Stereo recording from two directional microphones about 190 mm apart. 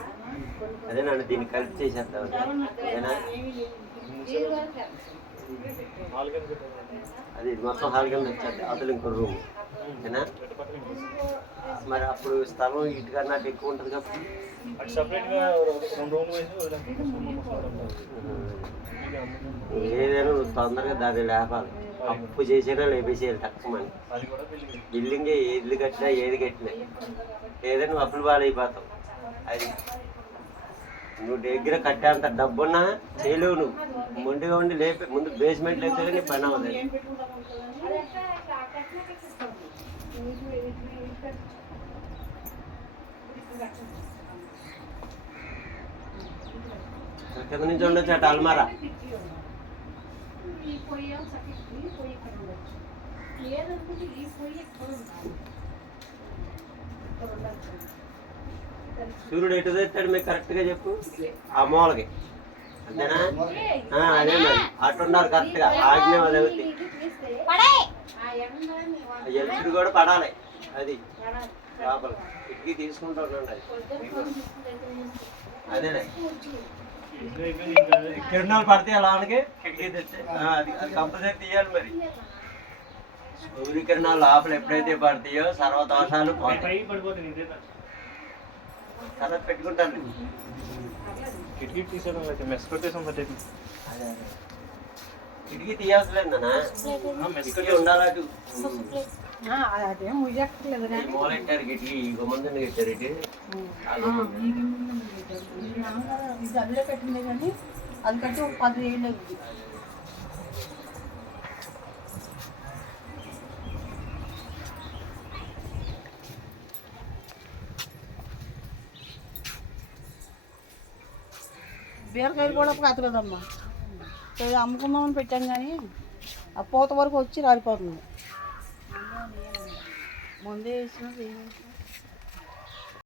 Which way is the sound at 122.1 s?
55° left (ahead or behind).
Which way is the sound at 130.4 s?
Centre (ahead or behind).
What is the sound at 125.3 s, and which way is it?
Speech, 20° left (ahead or behind).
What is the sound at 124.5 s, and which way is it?
Speech, 40° left (ahead or behind).